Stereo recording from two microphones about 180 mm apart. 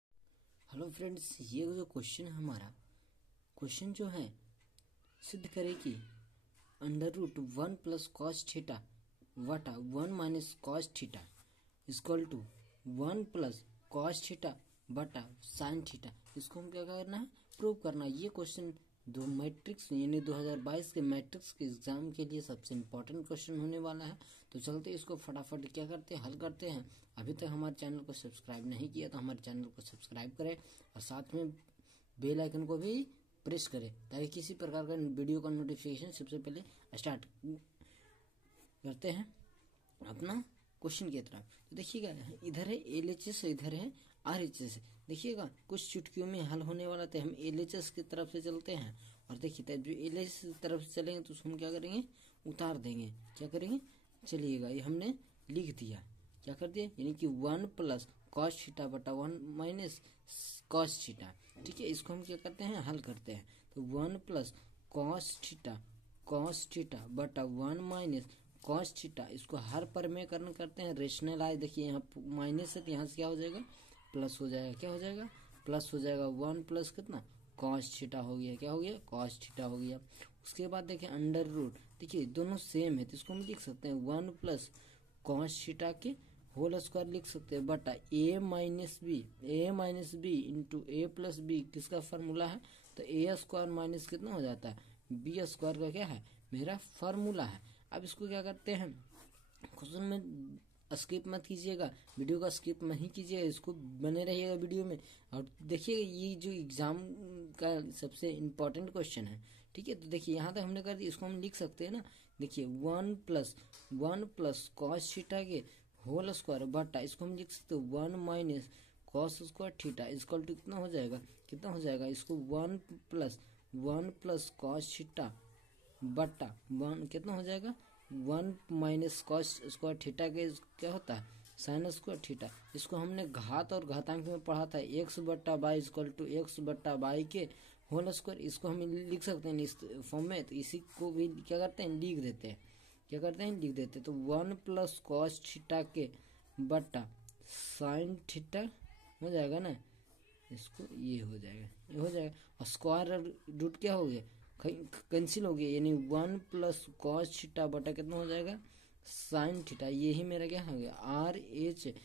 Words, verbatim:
Hello friends, ये जो question है हमारा क्वेश्चन जो है सिद्ध करे कि under root one plus cos theta वाटा one minus cos theta equal to one plus cos theta बटा साइन थीटा। इसको हम क्या करना है, प्रूव करना है। ये क्वेश्चन दो मैट्रिक्स यानी दो हज़ार बाईस के मैट्रिक्स के एग्जाम के लिए सबसे इम्पोर्टेंट क्वेश्चन होने वाला है। तो चलते इसको फटाफट क्या करते हैं, हल करते हैं। अभी तक हमारे चैनल को सब्सक्राइब नहीं किया तो हमारे चैनल को सब्सक्राइब करें और साथ में बेल आइकन को भी प्रेस करें ताकि किसी प्रकार का वीडियो का नोटिफिकेशन सबसे पहले स्टार्ट करते हैं अपना क्वेश्चन की तरफ। तो देखिएगा, इधर है एल एच एस, इधर है आर एच एस। देखिएगा कुछ चुटकियों में हल होने वाला था। हम एल एच एस की तरफ से चलते हैं और देखिए जो एल एच एस की तरफ से चलेंगे तो उसको हम क्या करेंगे, उतार देंगे। क्या करेंगे, चलिएगा ये हमने लिख दिया। क्या कर दिया, यानी कि वन प्लस कॉस थीटा बटा वन माइनस कॉस थीटा। ठीक है, इसको हम क्या करते हैं, हल करते हैं। तो one plus cos theta cos theta बटा वन माइनस कॉस थीटा, इसको हर परमेयकरण करते हैं, रेशनलाइज। देखिए यहाँ माइनस है तो यहाँ से क्या हो जाएगा, प्लस हो जाएगा। क्या हो जाएगा, प्लस हो जाएगा। वन प्लस कितना, कॉस थीटा हो गया। क्या हो गया, कॉस थीटा हो गया। उसके बाद देखिए अंडर रूट, देखिए दोनों सेम है तो इसको हम लिख सकते हैं वन प्लस कॉस थीटा के होल स्क्वायर लिख सकते हैं बटा ए माइनस बी ए माइनस बी इंटू ए प्लस बी। किसका फॉर्मूला है, तो ए स्क्वायर माइनस कितना हो जाता है, बी स्क्वायर का क्या है, मेरा फॉर्मूला है। अब इसको क्या करते हैं, क्वेश्चन में स्किप मत कीजिएगा, वीडियो का स्किप नहीं कीजिएगा, इसको बने रहिएगा वीडियो में। और देखिएगा ये जो एग्जाम का सबसे इम्पोर्टेंट क्वेश्चन है। ठीक है, तो देखिए यहाँ तक हमने कर दिया, इसको हम लिख सकते हैं ना। देखिए one plus one plus cos theta के होल स्क्वायर बटा, इसको हम लिख सकते हैं one minus cos square theta equal to कितना हो जाएगा, कितना हो जाएगा, इसको one plus one plus cos theta बटा वन कितना हो जाएगा, one minus cos square theta के क्या होता है, साइन स्क्वायर थीटा। इसको हमने घात और घातांक में पढ़ा था, एक्स बट्टा बाई इक्वल टू एक्स बट्टा बाई के होल स्क्वायर। इसको हम लिख सकते हैं इस फॉर्म में, तो इसी को भी क्या करते हैं, लिख देते हैं। क्या करते हैं, लिख देते हैं। तो वन प्लस कॉस थीटा के बट्टा साइन थीटा हो जाएगा ना, इसको ये हो जाएगा, ये हो जाएगा। और स्क्वायर और रूट क्या हो गया, कैंसिल हो गया, यानी वन प्लस कॉस थीटा बटा कितना हो जाएगा, साइन थीटा। यही मेरा क्या हो गया, आर एच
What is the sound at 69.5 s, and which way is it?
Speech, 35° right (ahead or behind).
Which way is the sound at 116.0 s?
35° right (ahead or behind).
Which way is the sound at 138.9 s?
35° right (ahead or behind).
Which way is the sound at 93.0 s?
30° right (ahead or behind).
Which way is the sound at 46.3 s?
35° right (ahead or behind).